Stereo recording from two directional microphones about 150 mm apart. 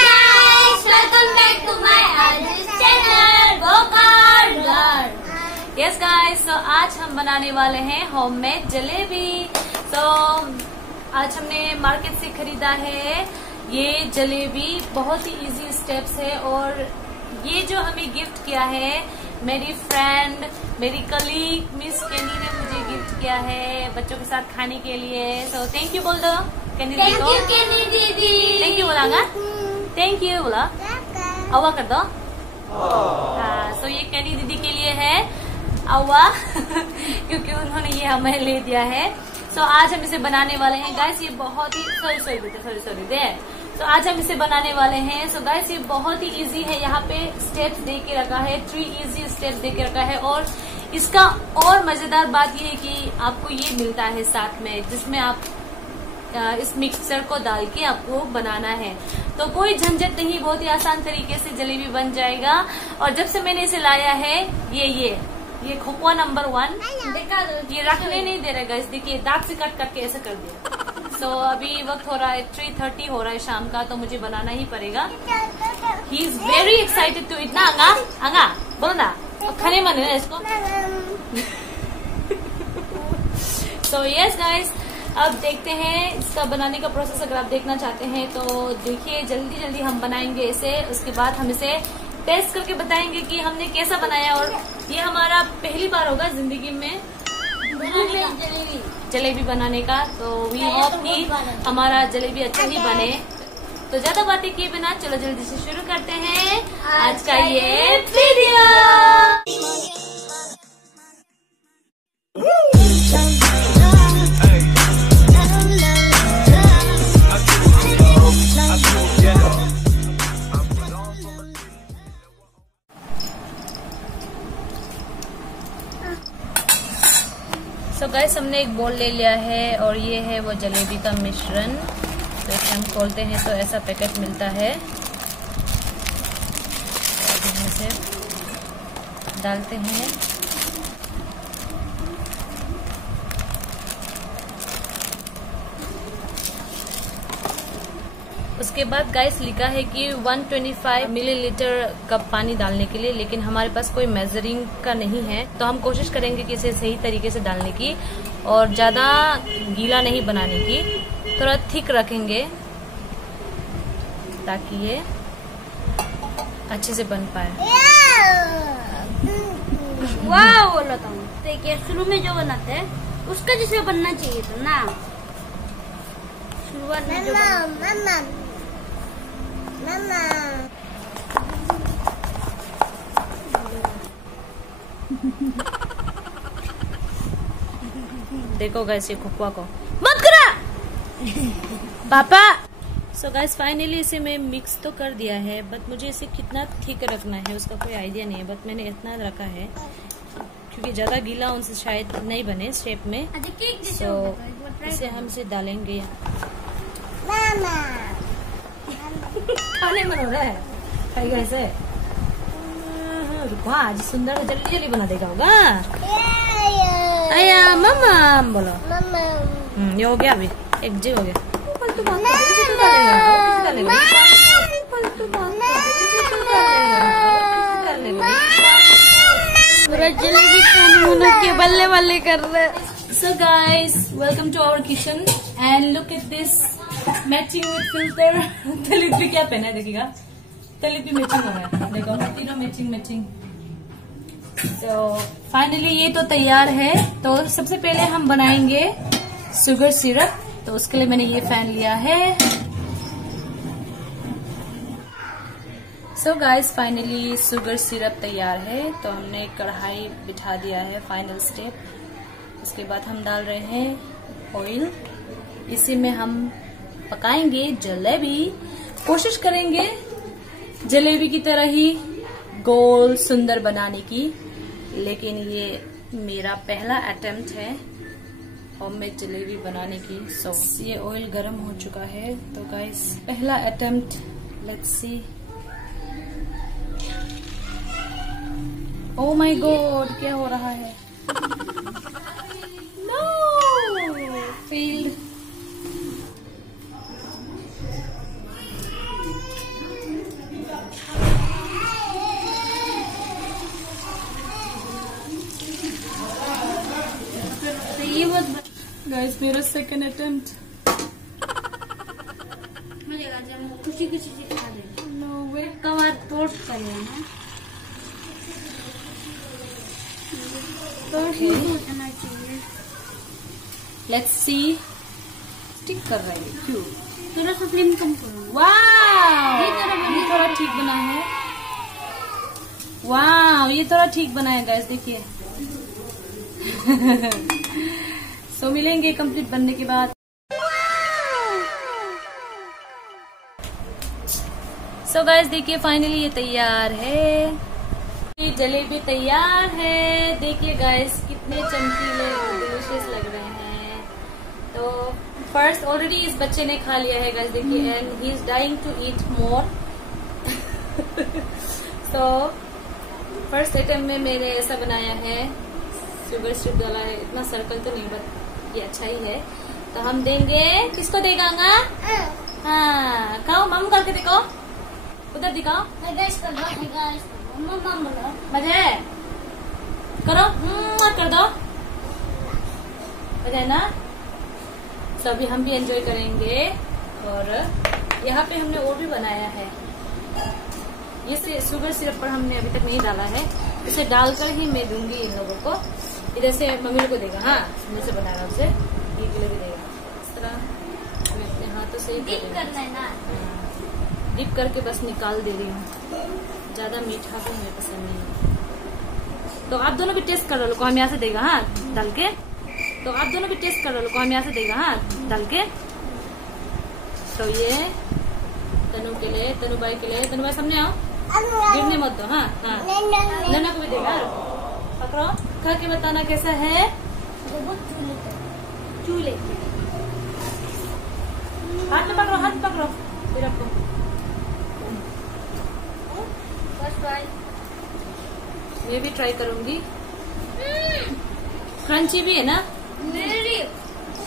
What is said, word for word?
guys, welcome back to my Arjun's channel, Go-Kart Girl. Yes guys, so आज हम बनाने वाले हैं होममेड जलेबी। तो आज हमने मार्केट से खरीदा है ये जलेबी। बहुत ही इजी स्टेप्स है और ये जो हमें गिफ्ट किया है मेरी फ्रेंड, मेरी कलीग मिस कैंडी ने मुझे गिफ्ट किया है बच्चों के साथ खाने के लिए। सो थैंक यू बोल दो कैंडी दीदी को। कैंडी दीदी थैंक यू बोलागा। थैंक यू बोला, अवा कर दो। हाँ, सो ये कैंडी दीदी के लिए है अवा क्योंकि उन्होंने ये हमें ले दिया है। सो so, आज हम इसे बनाने वाले हैं गाइस। ये बहुत ही सॉरी सॉरी बेटे सॉरी सॉरी दे तो आज हम इसे बनाने वाले हैं। सो so, गाइस ये बहुत ही इजी है। यहाँ पे स्टेप्स दे के रखा है, थ्री इजी स्टेप्स दे के रखा है। और इसका और मजेदार बात ये है कि आपको ये मिलता है साथ में, जिसमें आप इस मिक्सचर को डाल के आपको बनाना है। तो कोई झंझट नहीं, बहुत ही आसान तरीके से जलेबी बन जाएगा। और जब से मैंने इसे लाया है ये ये ये खोखवा नंबर वन देखा, ये रखने नहीं दे रहा गाइस। देखिए दांत से कट करके ऐसे कर दिया। सो so, अभी वक्त हो रहा है थ्री थर्टी हो रहा है शाम का, तो मुझे बनाना ही पड़ेगा। He is very excited to it ना। अंगा अंगा बोलो ना, खाने मन है इसको। सो यस गाइस, अब देखते हैं इसका बनाने का प्रोसेस। अगर आप देखना चाहते हैं तो देखिए, जल्दी जल्दी हम बनाएंगे इसे। उसके बाद हम इसे टेस्ट करके बताएंगे कि हमने कैसा बनाया। और ये हमारा पहली बार होगा जिंदगी में जलेबी जलेबी बनाने का। तो वी होप कि हमारा जलेबी अच्छा ही बने। तो ज्यादा बातें किए बिना चलो जल्दी से शुरू करते हैं आज का ये वीडियो। तो गाइस हमने एक बोल ले लिया है और ये है वो जलेबी का मिश्रण। तो इसे हम खोलते हैं तो ऐसा पैकेट मिलता है। इसे डालते हैं। उसके बाद गाइस लिखा है कि एक सौ पच्चीस मिलीलीटर कप पानी डालने के लिए, लेकिन हमारे पास कोई मेजरिंग का नहीं है। तो हम कोशिश करेंगे कि इसे सही तरीके से डालने की और ज्यादा गीला नहीं बनाने की, थोड़ा थिक रखेंगे ताकि ये अच्छे से बन पाए। वाह बोला था देखिए, शुरू में जो बनाते हैं उसका जैसे बनना चाहिए था ना। शुरुआत में जो मामा देखो गाइस ये खोखवा को मत करा पापा। सो गाइस फाइनली इसे मैं मिक्स तो कर दिया है, बट मुझे इसे कितना थिक रखना है उसका कोई आइडिया नहीं है। बट मैंने इतना रखा है क्योंकि ज्यादा गीला उनसे शायद नहीं बने शेप में। तो इसे हम इसे डालेंगे। खाने मन हो रहा है कैसे? रुको आज सुंदर जल्दी जल्दी बना देगा होगा। आया मम्मा बोलो। हम्म ये हो गया, अभी एक जी हो गया। फालतू बात किसी तो डालेगा, डालेगा फालतू बात किसी तो डालेगा, डालेगा पूरा जलेबी खाने के बल्ले बल्ले कर रहे। So guys welcome to our kitchen and look at this matching with filter. दलित भी क्या पहना है देखिएगा। चलिए भी मैचिंग हो रहा है, देखो तीनों मैचिंग मैचिंग। तो फाइनली ये तो तैयार है। तो सबसे पहले हम बनाएंगे शुगर सिरप। तो उसके लिए मैंने ये फैन लिया है। So guys finally sugar syrup तैयार है। तो हमने कढ़ाई बिठा दिया है, फाइनल स्टेप। उसके बाद हम डाल रहे हैं ऑयल। इसी में हम पकाएंगे जलेबी। कोशिश करेंगे जलेबी की तरह ही गोल सुंदर बनाने की, लेकिन ये मेरा पहला अटेम्प्ट है होममेड जलेबी बनाने की। सो ये ऑयल गरम हो चुका है। तो गाइस पहला attempt, let's see. Oh my God, क्या हो रहा है? No, failed. गाइस मेरा सेकंड अटेम्प्ट। खुशी खुशी से खा ले। नो वे कवर तोड़ कर लेना। Let's see. स्टिक कर रहा है क्यों? थोड़ा सा फ्लेम कम करो। वाह, ये थोड़ा ठीक बना है। वाह, ये थोड़ा ठीक बना है गाइस, देखिए। सो so, मिलेंगे कंप्लीट बनने के बाद। सो गाइस देखिए फाइनली ये तैयार है। ये जलेबी तैयार है। देखिए गाइस कितने चमकीले और डिलीशियस लग रहे हैं। तो फर्स्ट ऑलरेडी इस बच्चे ने खा लिया है गाइस, देखिए, and he is dying to eat मोर। तो फर्स्ट आइटम में मैंने ऐसा बनाया है, शुगर सिरप डाला है। इतना सर्कल तो नहीं, बट ये अच्छा ही है। तो हम देंगे, किसको देगा? हाँ, खाओ, मम करके दिखाओ, उधर दिखाओ। मजा है? करो, कर दो, मजा है ना? तो अभी हम भी एंजॉय करेंगे। और यहाँ पे हमने और भी बनाया है। ये शुगर सिरप पर हमने अभी तक नहीं डाला है, इसे डालकर ही मैं दूंगी इन लोगों को। इधर से मम्मी को देगा। हाँ, जैसे बनाया उसे ये के लिए भी देगा। इस तरह मैं अपने हाथों से ही डिप करना है ना, डिप करके बस निकाल दे रही हूँ। ज्यादा मीठा भी मुझे पसंद नहीं है। तो आप दोनों भी टेस्ट कर लो, को हम यहाँ से देगा। हाँ, डाल के। तो आप दोनों भी टेस्ट कर लो, को हम यहाँ से देगा। हाँ, डाल के। तो ये तनु के लिए, तनु भाई के लिए। तनु भाई सामने आओ, गिरने मत दो। हाँ हाँ, नन्ना को भी देगा। पकड़ो, खा के बताना कैसा है। चूल्हे हाथ में पकड़ो, हाथ पकड़ो फिर आपको। फर्स्ट ट्राई मैं भी ट्राई करूंगी। क्रंची भी है ना?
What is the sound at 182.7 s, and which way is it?
Chopping, 25° right (ahead or behind).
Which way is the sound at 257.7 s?
25° left (ahead or behind).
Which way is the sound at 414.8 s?
15° left (ahead or behind).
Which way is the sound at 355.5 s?
25° left (ahead or behind).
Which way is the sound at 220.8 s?
70° right (ahead or behind).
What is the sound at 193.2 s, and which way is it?
A woman's voice, 55° right (ahead or behind).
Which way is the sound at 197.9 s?
55° right (ahead or behind).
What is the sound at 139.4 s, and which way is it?
A woman's voice, 5° left (ahead or behind).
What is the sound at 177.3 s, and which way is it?
A child's voice, 90° left.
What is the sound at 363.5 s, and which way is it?
A woman's voice, 25° left (ahead or behind).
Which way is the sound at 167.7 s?
90° left.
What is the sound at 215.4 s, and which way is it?
Speech, 50° right (ahead or behind).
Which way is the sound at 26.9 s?
20° left (ahead or behind).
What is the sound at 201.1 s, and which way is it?
A woman's voice, 50° right (ahead or behind).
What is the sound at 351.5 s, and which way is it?
Speech, centre (ahead or behind).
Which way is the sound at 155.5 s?
5° left (ahead or behind).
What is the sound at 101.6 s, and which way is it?
A woman's voice, 5° right (ahead or behind).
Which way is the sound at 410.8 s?
5° left (ahead or behind).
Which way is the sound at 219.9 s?
80° right.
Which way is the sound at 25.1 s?
Centre (ahead or behind).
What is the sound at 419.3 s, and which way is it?
A woman's voice, 30° left (ahead or behind).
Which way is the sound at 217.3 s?
75° right (ahead or behind).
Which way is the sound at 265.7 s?
25° left (ahead or behind).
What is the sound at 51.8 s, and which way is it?
A woman's voice, 5° right (ahead or behind).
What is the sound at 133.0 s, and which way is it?
A woman's voice, centre (ahead or behind).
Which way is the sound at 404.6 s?
30° left (ahead or behind).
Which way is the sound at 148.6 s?
5° right (ahead or behind).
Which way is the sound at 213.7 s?
25° right (ahead or behind).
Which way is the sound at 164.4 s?
10° right (ahead or behind).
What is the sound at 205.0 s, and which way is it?
A woman's voice, 40° right (ahead or behind).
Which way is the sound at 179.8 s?
90° left.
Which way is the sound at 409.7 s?
30° left (ahead or behind).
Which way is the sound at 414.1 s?
5° left (ahead or behind).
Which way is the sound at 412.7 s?
Centre (ahead or behind).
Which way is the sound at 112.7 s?
Centre (ahead or behind).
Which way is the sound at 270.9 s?
20° left (ahead or behind).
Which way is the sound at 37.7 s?
5° right (ahead or behind).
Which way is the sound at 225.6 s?
5° left (ahead or behind).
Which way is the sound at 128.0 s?
Centre (ahead or behind).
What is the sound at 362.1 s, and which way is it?
A woman's voice, 25° left (ahead or behind).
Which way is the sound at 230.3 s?
25° left (ahead or behind).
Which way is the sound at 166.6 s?
Centre (ahead or behind).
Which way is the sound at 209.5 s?
Centre (ahead or behind).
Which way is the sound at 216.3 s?
40° left (ahead or behind).